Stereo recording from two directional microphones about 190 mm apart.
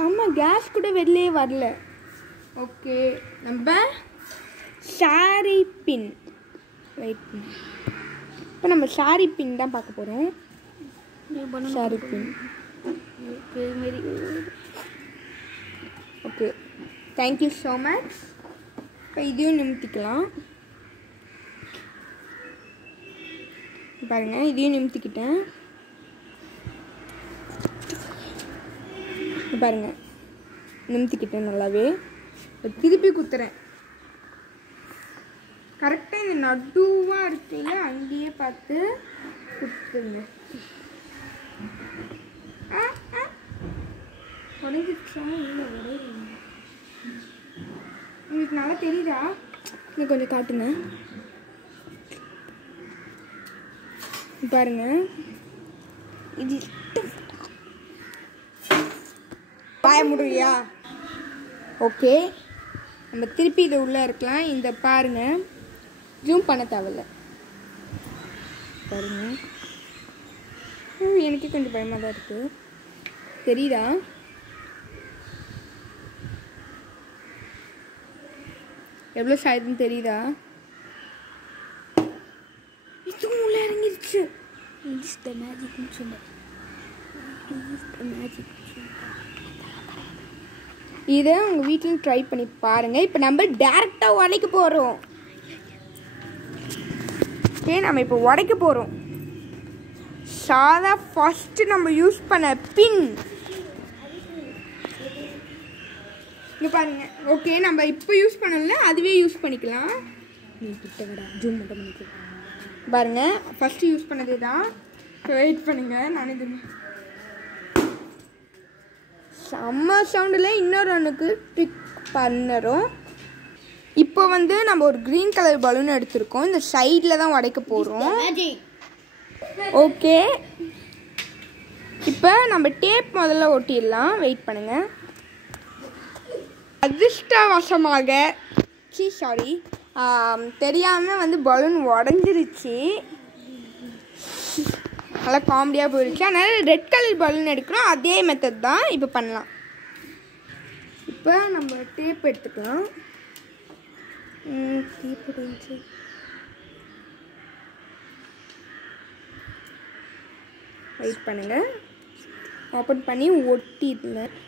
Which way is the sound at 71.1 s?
55° left (ahead or behind).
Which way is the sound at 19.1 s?
50° left (ahead or behind).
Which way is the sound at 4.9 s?
40° left (ahead or behind).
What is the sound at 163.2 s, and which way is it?
A woman's voice, 40° left (ahead or behind).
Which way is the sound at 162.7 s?
55° left (ahead or behind).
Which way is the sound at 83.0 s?
55° left (ahead or behind).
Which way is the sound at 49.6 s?
50° left (ahead or behind).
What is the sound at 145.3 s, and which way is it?
A child's voice, 5° right (ahead or behind).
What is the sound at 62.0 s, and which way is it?
A woman's voice, 20° left (ahead or behind).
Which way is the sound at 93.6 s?
50° left (ahead or behind).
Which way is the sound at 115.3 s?
75° left (ahead or behind).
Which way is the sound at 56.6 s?
35° left (ahead or behind).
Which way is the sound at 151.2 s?
55° left (ahead or behind).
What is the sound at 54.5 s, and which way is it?
Speech, 40° left (ahead or behind).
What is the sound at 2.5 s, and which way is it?
A woman's voice, 70° left (ahead or behind).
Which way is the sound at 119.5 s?
15° left (ahead or behind).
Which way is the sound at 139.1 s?
30° right (ahead or behind).